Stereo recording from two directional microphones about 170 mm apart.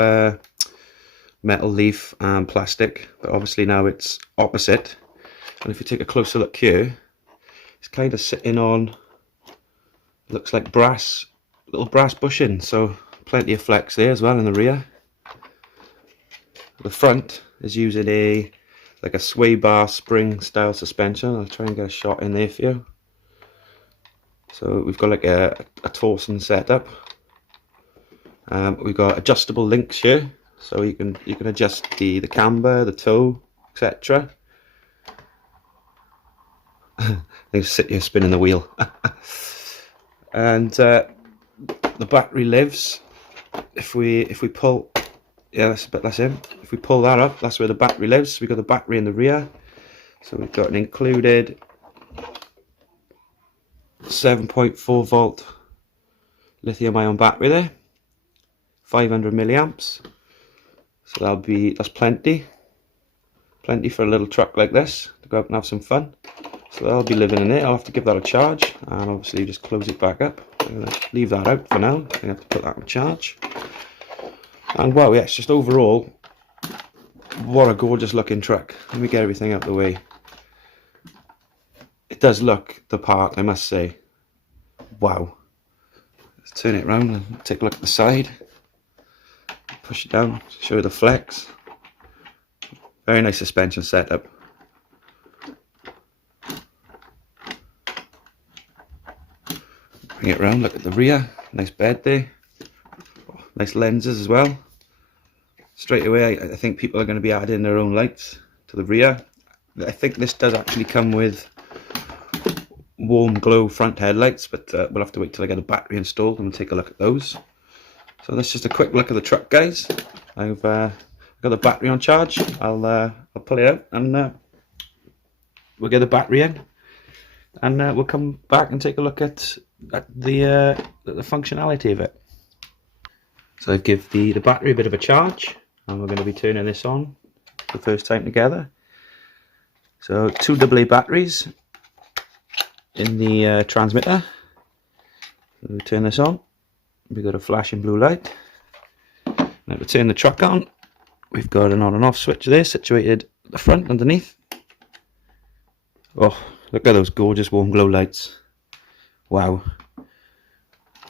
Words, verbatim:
uh, metal leaf and plastic, but obviously now it's opposite. And if you take a closer look here, it's kind of sitting on, looks like brass, little brass bushing, so plenty of flex there as well in the rear. The front is using a like a sway bar spring style suspension. I'll try and get a shot in there for you. So we've got like a, a torsion setup. Um, we've got adjustable links here, so you can you can adjust the the camber, the toe, et cetera. They sit here spinning the wheel. And uh, the battery lives. If we if we pull, yeah, that's but that's him. If we pull that up, that's where the battery lives. We've got the battery in the rear. So we've got an included seven point four volt lithium ion battery there, five hundred milliamps. So that'll be that's plenty, plenty for a little truck like this to go out and have some fun. So that'll be living in it. I'll have to give that a charge, and obviously just close it back up. I'm gonna leave that out for now. I have to put that on charge. And wow, yes, just overall, what a gorgeous looking truck. Let me get everything out of the way. It does look the part, I must say. Wow. Let's turn it around and take a look at the side. Push it down, show you the flex. Very nice suspension setup. Bring it around, look at the rear. Nice bed there. Nice lenses as well. Straight away, I think people are going to be adding their own lights to the rear. I think this does actually come with warm glow front headlights, but uh, we'll have to wait till I get a battery installed and we'll take a look at those. So that's just a quick look at the truck, guys. I've uh, got the battery on charge. I'll uh, I'll pull it out and uh, we'll get the battery in, and uh, we'll come back and take a look at, at the uh, the functionality of it. So I've give the the battery a bit of a charge, and we're going to be turning this on for the first time together. So two double A batteries in the uh, transmitter. So we turn this on. We've got a flashing blue light. Now to turn the truck on, we've got an on and off switch there situated at the front underneath. Oh, look at those gorgeous warm glow lights. Wow.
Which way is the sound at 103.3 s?
55° left (ahead or behind).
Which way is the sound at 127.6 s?
50° left (ahead or behind).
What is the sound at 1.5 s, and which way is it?
Speech, 60° left (ahead or behind).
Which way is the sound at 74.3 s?
55° left (ahead or behind).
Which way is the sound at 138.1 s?
15° left (ahead or behind).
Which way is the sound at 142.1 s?
35° left (ahead or behind).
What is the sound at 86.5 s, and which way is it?
Speech, 75° left (ahead or behind).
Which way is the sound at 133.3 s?
15° left (ahead or behind).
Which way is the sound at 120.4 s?
45° left (ahead or behind).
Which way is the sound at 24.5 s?
45° left (ahead or behind).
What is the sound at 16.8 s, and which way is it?
Speech, 35° left (ahead or behind).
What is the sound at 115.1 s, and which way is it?
Speech, 50° left (ahead or behind).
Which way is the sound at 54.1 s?
45° left (ahead or behind).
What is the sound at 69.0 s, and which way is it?
Speech, 50° left (ahead or behind).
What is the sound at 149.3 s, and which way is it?
Speech, 45° left (ahead or behind).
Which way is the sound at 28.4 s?
45° left (ahead or behind).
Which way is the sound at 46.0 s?
50° left (ahead or behind).